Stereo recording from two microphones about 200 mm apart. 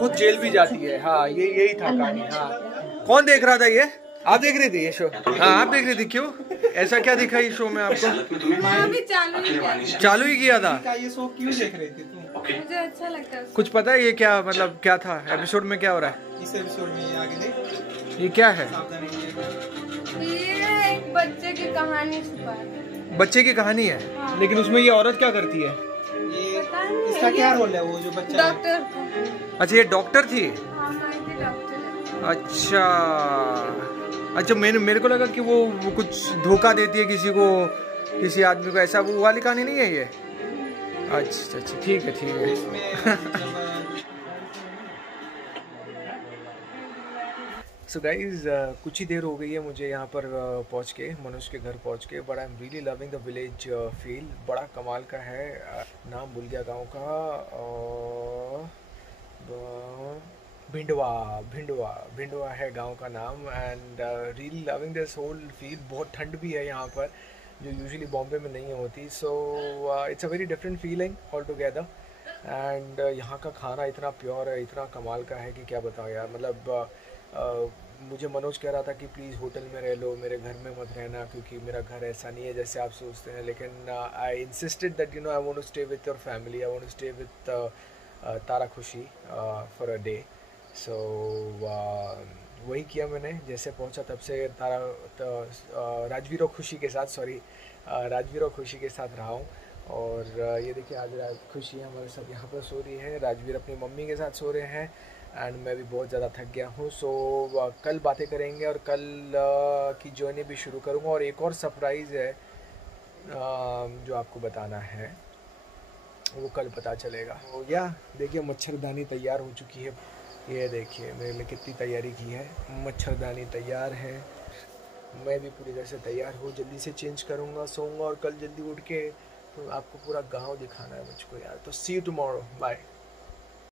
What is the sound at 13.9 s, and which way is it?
A man's voice, 5° left (ahead or behind).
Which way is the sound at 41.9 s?
20° left (ahead or behind).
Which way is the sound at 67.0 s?
5° left (ahead or behind).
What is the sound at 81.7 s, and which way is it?
Speech, 5° left (ahead or behind).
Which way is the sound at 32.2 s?
15° left (ahead or behind).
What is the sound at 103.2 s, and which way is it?
Speech, 10° left (ahead or behind).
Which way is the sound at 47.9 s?
5° left (ahead or behind).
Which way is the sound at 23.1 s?
20° left (ahead or behind).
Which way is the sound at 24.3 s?
30° left (ahead or behind).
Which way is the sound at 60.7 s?
5° left (ahead or behind).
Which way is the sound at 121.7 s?
5° left (ahead or behind).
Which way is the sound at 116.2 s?
10° left (ahead or behind).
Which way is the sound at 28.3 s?
Centre (ahead or behind).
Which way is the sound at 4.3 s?
5° right (ahead or behind).